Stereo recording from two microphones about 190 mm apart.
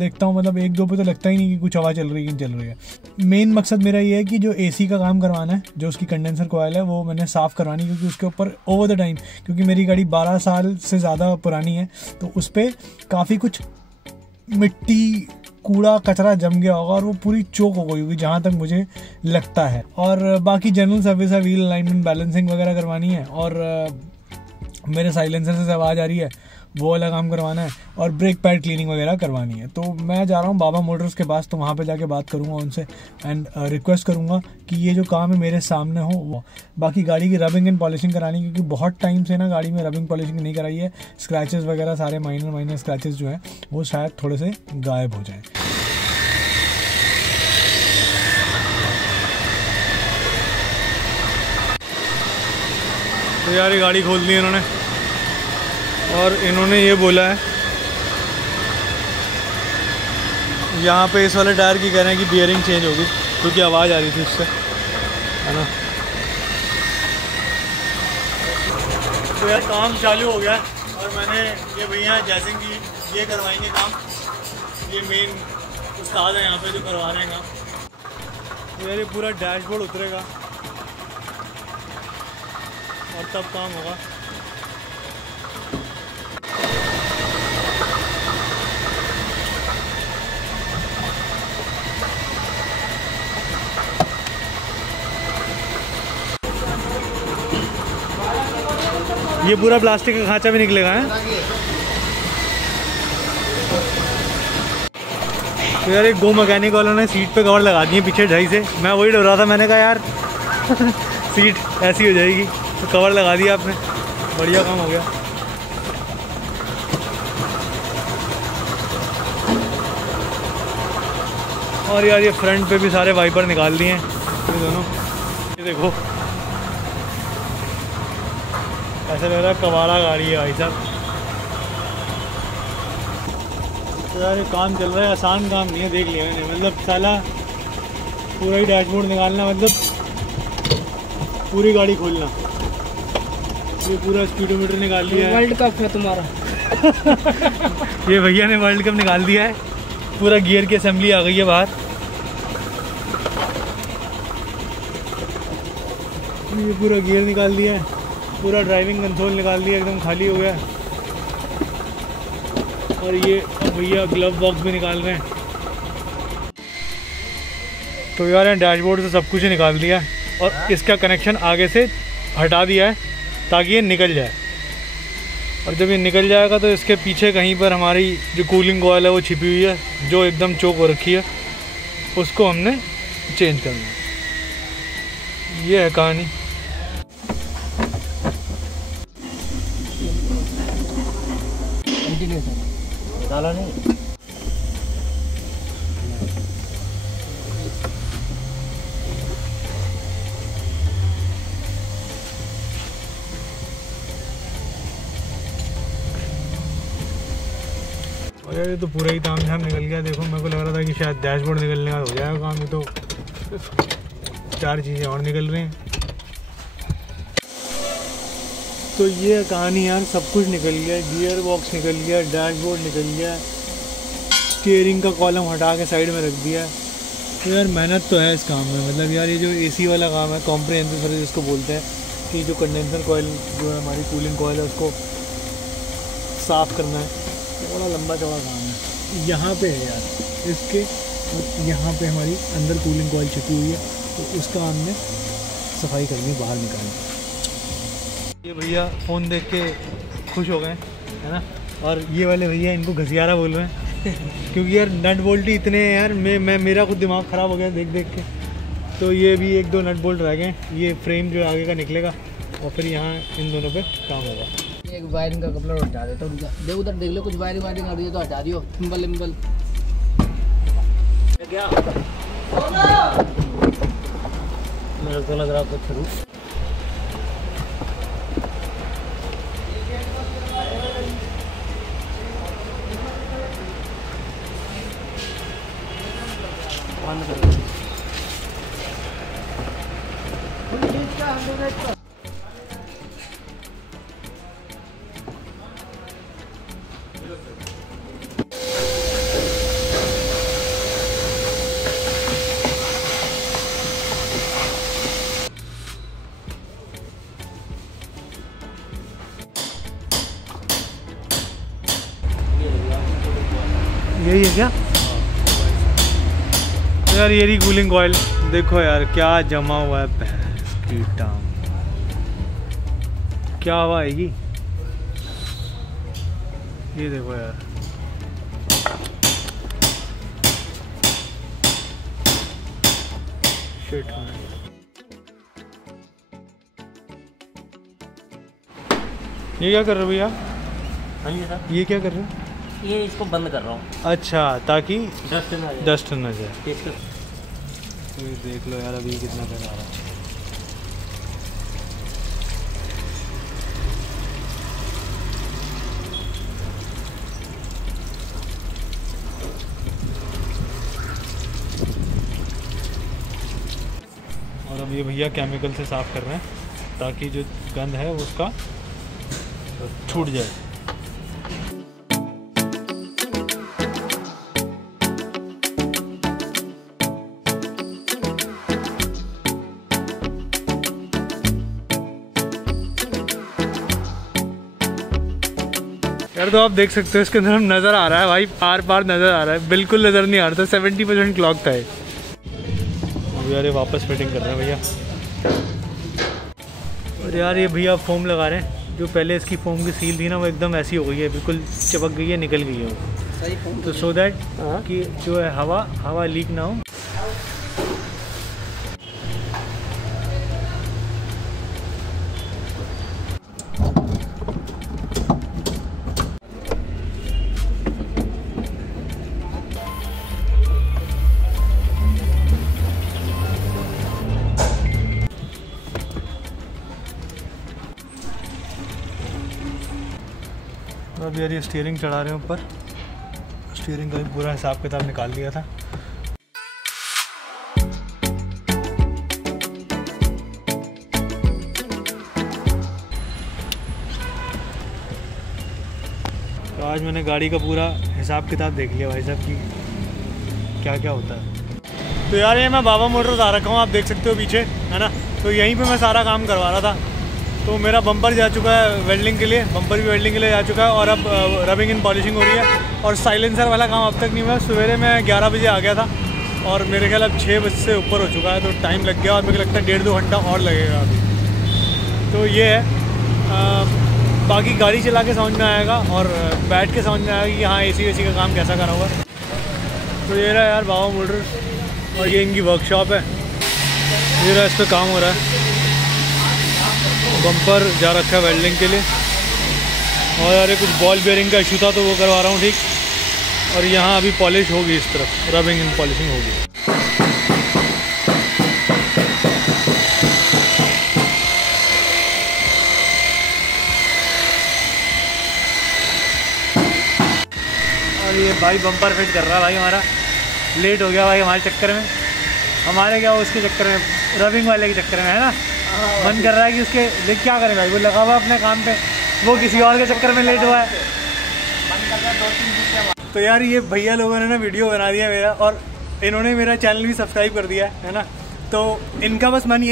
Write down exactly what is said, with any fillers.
देखता हूँ, मतलब एक दो पे तो लगता ही नहीं कि कुछ हवा चल रही है चल रही है। मेन मकसद मेरा ये है कि जो एसी का काम करवाना है, जो उसकी कंडेंसर कॉइल है वो मैंने साफ़ करवानी, क्योंकि उसके ऊपर ओवर द टाइम, क्योंकि मेरी गाड़ी बारह साल से ज़्यादा पुरानी है, तो उस पर काफ़ी कुछ मिट्टी कूड़ा कचरा जम गया होगा और वो पूरी चोक हो गई होगी जहाँ तक मुझे लगता है। और बाकी जनरल सर्विस है, व्हील अलाइनमेंट बैलेंसिंग वगैरह करवानी है, और मेरे साइलेंसर से आवाज़ आ रही है वो वाला काम करवाना है, और ब्रेक पैड क्लीनिंग वगैरह करवानी है। तो मैं जा रहा हूँ बाबा मोटर्स के पास, तो वहाँ पे जाके बात करूँगा उनसे एंड रिक्वेस्ट करूँगा कि ये जो काम है मेरे सामने हो। वो बाकी गाड़ी की रबिंग एंड पॉलिशिंग करानी, क्योंकि बहुत टाइम से ना गाड़ी में रबिंग पॉलिशिंग नहीं कराई है। स्क्रैचेस वगैरह सारे माइनर माइनर स्क्रैचेस जो हैं वो शायद थोड़े से गायब हो जाएँ। तो यार ये गाड़ी खोल दी इन्होंने, और इन्होंने ये बोला है यहाँ पे इस वाले टायर की कह रहे हैं कि बियरिंग चेंज होगी, क्योंकि आवाज़ आ रही थी उससे, है ना। तो यार काम चालू हो गया और मैंने ये भैया जैसे कि ये करवाएंगे काम, ये मेन उस्ताद है यहाँ पे जो करवा रहे हैं काम। तो यार ये पूरा डैशबोर्ड उतरेगा और तब काम होगा। ये पूरा प्लास्टिक का खांचा भी निकलेगा है। तो यार एक गो मैकेनिक वालों ने सीट पे कवर लगा दिए पीछे ढाई से, मैं वही डर रहा था, मैंने कहा यार सीट ऐसी हो जाएगी, तो कवर लगा दिया आपने, बढ़िया काम हो गया। और यार ये फ्रंट पे भी सारे वाइपर निकाल दिए हैं ये दोनों, ये देखो ऐसा लग रहा है कवाड़ा गाड़ी है भाई साहब। तो यार ये काम चल रहा है, आसान काम नहीं है, देख लिया मैंने, मतलब साला पूरा ही डैशबोर्ड निकालना, मतलब पूरी गाड़ी खोलना, ये पूरा स्पीडोमीटर निकाल लिया है। वर्ल्ड कप है तुम्हारा ये भैया ने वर्ल्ड कप निकाल दिया है, पूरा गियर की असेंबली आ गई है बाहर। ये पूरा गियर निकाल दिया है, पूरा ड्राइविंग कंसोल निकाल दिया, एकदम खाली हो गया। और ये भैया ग्लव बॉक्स भी निकाल रहे हैं। तो यार डैशबोर्ड से सब कुछ ही निकाल दिया है और इसका कनेक्शन आगे से हटा दिया है ताकि ये निकल जाए। और जब ये निकल जाएगा तो इसके पीछे कहीं पर हमारी जो कूलिंग कॉइल है वो छिपी हुई है, जो एकदम चोक हो रखी है, उसको हमने चेंज करना है। ये है कहानी। डाला नहीं और यार ये तो पूरा ही ताम झाम निकल गया। देखो मेरे को लग रहा था कि शायद डैशबोर्ड निकलने का हो जाएगा काम, ये तो चार चीज़ें और निकल रही हैं। तो ये कहानी यार, सब कुछ निकल गया, गियर बॉक्स निकल गया, डैशबोर्ड निकल गया, स्टीयरिंग का कॉलम हटा के साइड में रख दिया। तो यार मेहनत तो है इस काम में, मतलब यार ये जो एसी वाला काम है, कॉम्प्रिहेंसिव सर्विस जिसको बोलते हैं, कि जो कंडेंसर कॉइल जो है हमारी कूलिंग कॉइल है उसको साफ़ करना है, बड़ा लंबा चौड़ा काम है। यहाँ पे है यार इसके, यहाँ पे हमारी अंदर कूलिंग कॉइल छिपी हुई है, तो उसका हमने सफाई करनी, बाहर निकालनी। ये भैया फ़ोन देख के खुश हो गए है ना, और ये वाले भैया इनको घसियारा बोल रहे हैं क्योंकि यार नट बोल्ट ही इतने हैं यार, मैं मैं मेरा खुद दिमाग ख़राब हो गया देख देख के। तो ये भी एक दो नट बोल्ट रह गए, ये फ्रेम जो आगे का निकलेगा और फिर यहाँ इन दोनों पे काम होगा। एक वायरिंग का कपड़ा हटा देता हूँ, देख उधर देख लो कुछ वायरिंग वायरिंग आ रही है तो हटा दियो, सिंपल सिंपल क्या मेरे को लग रहा कुछ शुरू। बंद कर यही है क्या यार? ये रही कूलिंग ऑयल, देखो यार क्या जमा हुआ है भैंस की टांग। क्या हवा आएगी ये देखो यार। शिट ये क्या कर रहे हो भैया? हाँ जी सर। ये क्या कर रहे हो? ये इसको बंद कर रहा हूँ। अच्छा, ताकि डस्ट ना जाए। डस्ट ना जाए। तो ये देख लो यार अभी कितना पैसा आ रहा है। और अब ये भैया केमिकल से साफ कर रहे हैं ताकि जो गंद है उसका छूट जाए। यार तो आप देख सकते हो इसके अंदर हम नज़र आ रहा है भाई, पार पार नज़र आ रहा है, बिल्कुल नज़र नहीं आ रहा था। सेवेंटी परसेंट क्लॉक था ये। अब यार ये वापस फिटिंग कर रहे हैं भैया। और यार ये भैया फोम लगा रहे हैं, जो पहले इसकी फोम की सील थी ना वो एकदम ऐसी हो गई है, बिल्कुल चिपक गई है, निकल गई है वो, तो सो दैट कि जो है हवा हवा लीक ना हो। अब यार ये स्टीयरिंग चढ़ा रहे हैं ऊपर, स्टीयरिंग का भी पूरा हिसाब किताब निकाल लिया था। तो आज मैंने गाड़ी का पूरा हिसाब किताब देख लिया भाई साहब कि क्या क्या होता है। तो यार ये मैं बाबा मोटर्स आ रखा हूँ, आप देख सकते हो पीछे है ना। तो यहीं पे मैं सारा काम करवा रहा था। तो मेरा बम्पर जा चुका है वेल्डिंग के लिए, बम्पर भी वेल्डिंग के लिए जा चुका है, और अब रबिंग इन पॉलिशिंग हो रही है। और साइलेंसर वाला काम अब तक नहीं हुआ। सवेरे मैं ग्यारह बजे आ गया था और मेरे ख्याल अब छः बजे से ऊपर हो चुका है, तो टाइम लग गया और मुझे लगता है डेढ़ दो घंटा और लगेगा अभी। तो ये है, आ, बाकी गाड़ी चला के समझ में आएगा और बैठ के समझ में आएगा कि हाँ ए सी वेसी का काम कैसा करा हुआ। तो ये रहा यार बाबा मोटर्स, और ये इनकी वर्कशॉप है। ये रहा, इस पर काम हो रहा है। बम्पर जा रखा है वेल्डिंग के लिए, और यार कुछ बॉल बेयरिंग का इशू था तो वो करवा रहा हूँ ठीक। और यहाँ अभी पॉलिश होगी, इस तरफ रबिंग इन पॉलिशिंग होगी। और ये भाई बम्पर फिट कर रहा है भाई हमारा, लेट हो गया भाई हमारे चक्कर में, हमारे क्या उसके चक्कर में, रबिंग वाले के चक्कर में है ना। मन कर रहा है कि उसके देख क्या करें भाई, वो लगा हुआ अपने काम पे, वो किसी और के चक्कर में लेट हुआ है। तो यार ये भैया लोगों ने ना वीडियो बना दिया मेरा, और इन्होंने मेरा चैनल भी सब्सक्राइब कर दिया है ना। तो इनका बस मन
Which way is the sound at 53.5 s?
5° right (ahead or behind).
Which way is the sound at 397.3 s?
5° right (ahead or behind).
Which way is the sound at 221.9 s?
10° left (ahead or behind).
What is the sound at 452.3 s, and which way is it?
Speech, centre (ahead or behind).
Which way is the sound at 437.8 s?
Centre (ahead or behind).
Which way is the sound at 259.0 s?
40° left (ahead or behind).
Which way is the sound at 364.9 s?
Centre (ahead or behind).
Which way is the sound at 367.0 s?
Centre (ahead or behind).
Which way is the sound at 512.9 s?
15° right (ahead or behind).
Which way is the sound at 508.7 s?
15° right (ahead or behind).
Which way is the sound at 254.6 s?
30° left (ahead or behind).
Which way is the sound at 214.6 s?
5° left (ahead or behind).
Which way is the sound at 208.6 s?
5° right (ahead or behind).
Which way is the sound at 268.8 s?
Centre (ahead or behind).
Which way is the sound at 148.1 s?
10° right (ahead or behind).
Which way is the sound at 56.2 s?
5° left (ahead or behind).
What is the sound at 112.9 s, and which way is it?
Speech, centre (ahead or behind).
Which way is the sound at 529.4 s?
10° right (ahead or behind).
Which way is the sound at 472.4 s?
Centre (ahead or behind).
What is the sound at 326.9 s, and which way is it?
Speech, 5° right (ahead or behind).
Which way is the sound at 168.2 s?
Centre (ahead or behind).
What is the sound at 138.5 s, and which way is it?
Speech, 20° right (ahead or behind).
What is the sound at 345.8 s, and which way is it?
Speech, centre (ahead or behind).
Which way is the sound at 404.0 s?
10° right (ahead or behind).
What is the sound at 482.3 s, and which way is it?
Speech, 10° left (ahead or behind).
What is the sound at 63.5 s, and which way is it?
Speech, 5° right (ahead or behind).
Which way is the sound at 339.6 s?
Centre (ahead or behind).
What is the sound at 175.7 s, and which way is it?
Speech, centre (ahead or behind).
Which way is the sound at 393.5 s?
5° right (ahead or behind).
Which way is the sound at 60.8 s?
Centre (ahead or behind).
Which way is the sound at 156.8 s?
25° right (ahead or behind).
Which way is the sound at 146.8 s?
20° right (ahead or behind).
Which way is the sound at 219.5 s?
15° left (ahead or behind).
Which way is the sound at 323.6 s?
5° right (ahead or behind).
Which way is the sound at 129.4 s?
10° right (ahead or behind).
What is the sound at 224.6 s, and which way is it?
Speech, 10° left (ahead or behind).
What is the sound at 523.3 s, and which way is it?
Speech, 10° right (ahead or behind).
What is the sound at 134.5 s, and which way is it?
Speech, 30° right (ahead or behind).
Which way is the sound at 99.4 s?
15° right (ahead or behind).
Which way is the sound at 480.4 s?
Centre (ahead or behind).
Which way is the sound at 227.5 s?
25° left (ahead or behind).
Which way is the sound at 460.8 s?
Centre (ahead or behind).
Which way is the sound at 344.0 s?
5° right (ahead or behind).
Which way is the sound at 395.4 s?
50° left (ahead or behind).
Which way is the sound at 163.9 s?
Centre (ahead or behind).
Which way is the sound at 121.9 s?
Centre (ahead or behind).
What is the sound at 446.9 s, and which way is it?
Speech, 5° right (ahead or behind).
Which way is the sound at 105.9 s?
Centre (ahead or behind).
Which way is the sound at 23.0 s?
Centre (ahead or behind).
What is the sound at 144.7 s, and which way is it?
Speech, 25° right (ahead or behind).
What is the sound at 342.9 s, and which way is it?
Speech, 10° left (ahead or behind).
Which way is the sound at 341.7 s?
5° right (ahead or behind).